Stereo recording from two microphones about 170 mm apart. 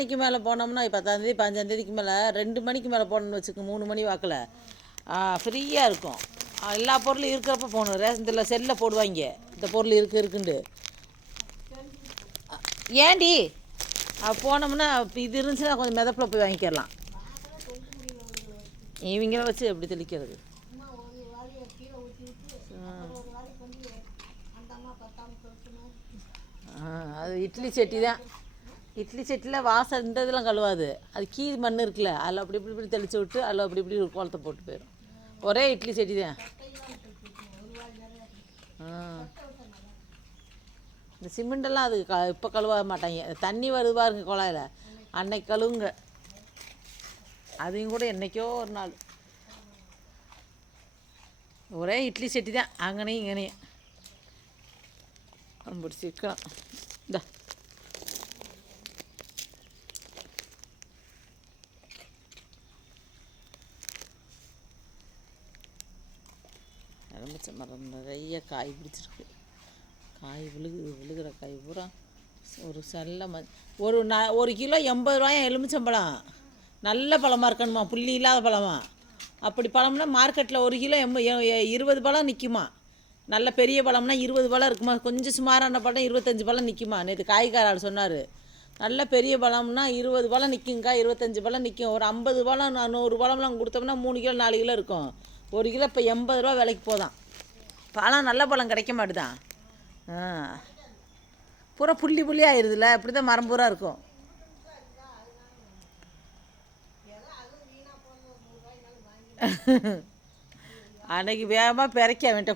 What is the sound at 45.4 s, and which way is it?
Speech, 15° left (ahead or behind).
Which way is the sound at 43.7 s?
15° left (ahead or behind).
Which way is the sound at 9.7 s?
25° left (ahead or behind).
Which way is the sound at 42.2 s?
10° left (ahead or behind).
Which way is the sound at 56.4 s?
45° right (ahead or behind).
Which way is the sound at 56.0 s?
15° right (ahead or behind).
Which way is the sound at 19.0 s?
5° left (ahead or behind).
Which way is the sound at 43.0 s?
40° left (ahead or behind).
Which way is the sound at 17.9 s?
55° right (ahead or behind).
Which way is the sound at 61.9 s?
35° left (ahead or behind).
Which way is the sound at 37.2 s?
Centre (ahead or behind).